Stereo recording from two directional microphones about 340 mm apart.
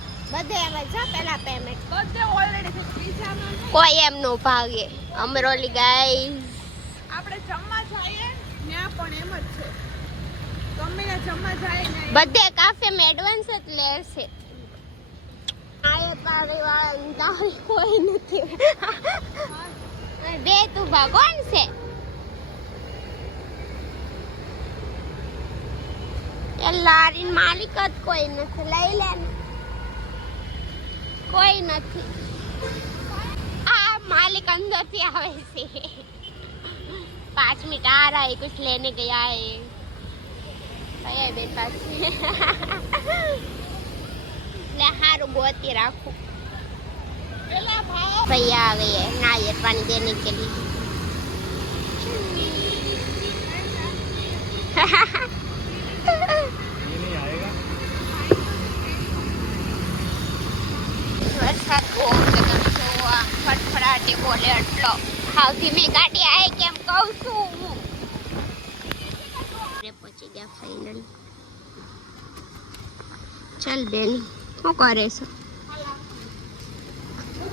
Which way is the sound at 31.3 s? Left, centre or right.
Right.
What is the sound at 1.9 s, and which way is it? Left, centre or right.
Speech, centre.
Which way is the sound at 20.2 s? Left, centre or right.
Centre.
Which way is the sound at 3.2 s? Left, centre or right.
Centre.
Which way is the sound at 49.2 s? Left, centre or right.
Centre.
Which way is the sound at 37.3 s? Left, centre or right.
Centre.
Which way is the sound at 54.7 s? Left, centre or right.
Centre.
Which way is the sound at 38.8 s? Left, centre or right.
Centre.